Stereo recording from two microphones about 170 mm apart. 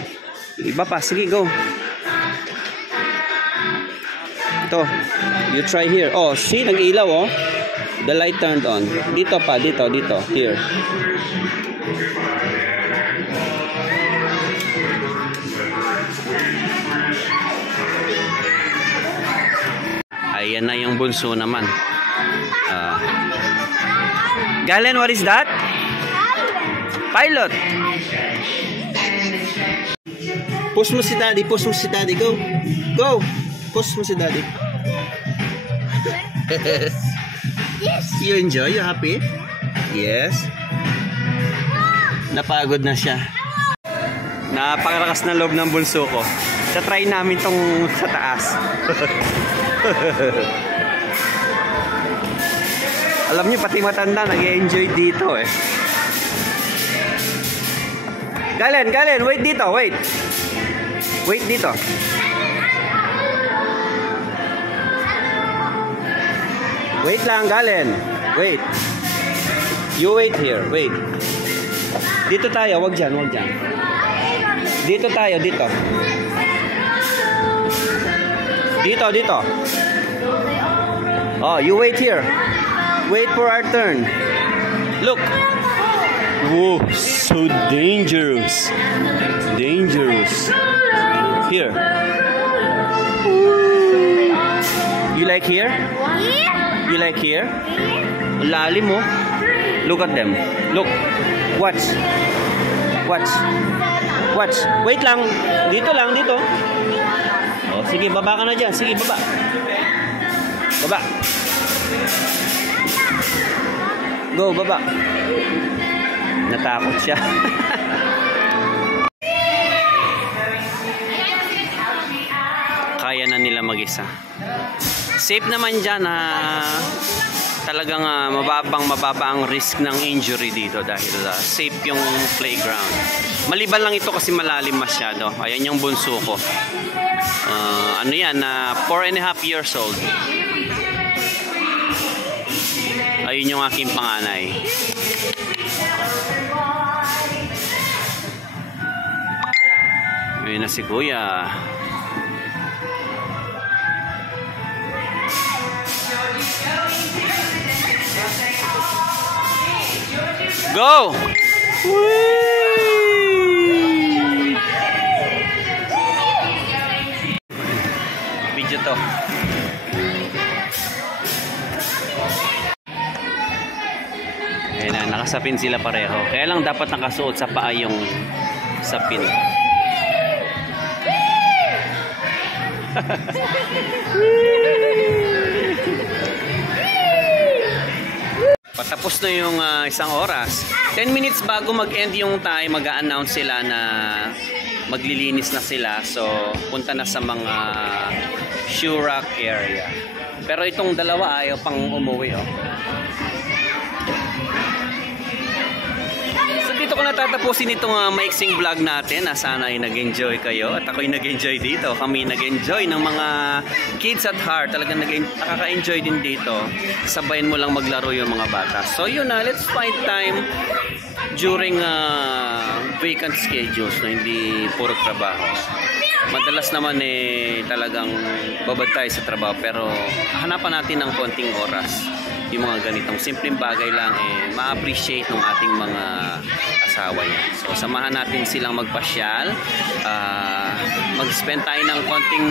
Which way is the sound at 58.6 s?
15° right (ahead or behind).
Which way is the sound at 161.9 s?
Centre (ahead or behind).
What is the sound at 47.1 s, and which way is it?
A man's voice, centre (ahead or behind).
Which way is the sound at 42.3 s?
Centre (ahead or behind).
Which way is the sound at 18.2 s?
Centre (ahead or behind).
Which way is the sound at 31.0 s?
Centre (ahead or behind).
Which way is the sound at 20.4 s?
Centre (ahead or behind).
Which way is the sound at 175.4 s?
Centre (ahead or behind).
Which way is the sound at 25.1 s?
10° right (ahead or behind).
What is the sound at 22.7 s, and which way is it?
Music, centre (ahead or behind).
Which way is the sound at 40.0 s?
20° right (ahead or behind).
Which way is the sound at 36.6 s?
20° right (ahead or behind).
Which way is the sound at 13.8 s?
Centre (ahead or behind).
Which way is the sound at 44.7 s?
Centre (ahead or behind).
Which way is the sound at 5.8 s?
25° right (ahead or behind).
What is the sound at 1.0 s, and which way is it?
Speech, 15° right (ahead or behind).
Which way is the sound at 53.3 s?
15° right (ahead or behind).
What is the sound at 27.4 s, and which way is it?
Speech, centre (ahead or behind).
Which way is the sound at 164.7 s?
Centre (ahead or behind).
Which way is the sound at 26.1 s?
Centre (ahead or behind).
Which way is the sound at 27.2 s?
15° right (ahead or behind).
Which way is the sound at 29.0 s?
Centre (ahead or behind).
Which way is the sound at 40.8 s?
Centre (ahead or behind).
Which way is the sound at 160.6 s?
Centre (ahead or behind).